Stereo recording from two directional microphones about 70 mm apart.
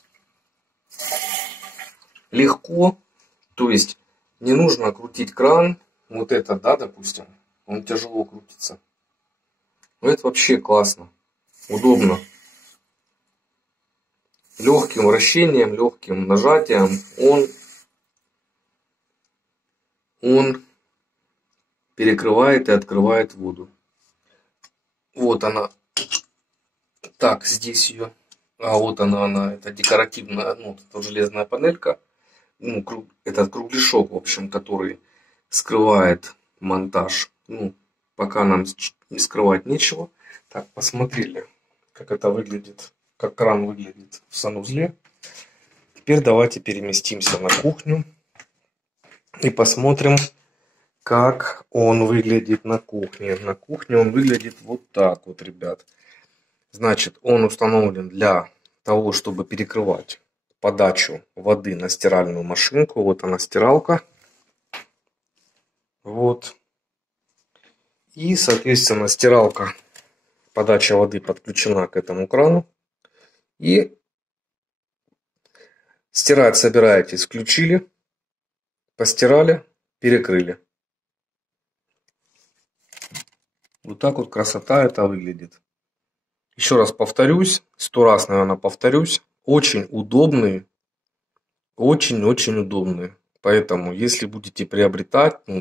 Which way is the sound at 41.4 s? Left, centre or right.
Centre.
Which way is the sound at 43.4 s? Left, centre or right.
Centre.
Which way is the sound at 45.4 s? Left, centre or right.
Centre.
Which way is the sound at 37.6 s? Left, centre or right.
Left.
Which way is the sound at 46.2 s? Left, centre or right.
Centre.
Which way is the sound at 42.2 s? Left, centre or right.
Left.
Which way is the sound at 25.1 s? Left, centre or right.
Left.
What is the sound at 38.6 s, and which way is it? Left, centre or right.
Speech, centre.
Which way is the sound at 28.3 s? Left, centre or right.
Left.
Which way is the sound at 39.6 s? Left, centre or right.
Left.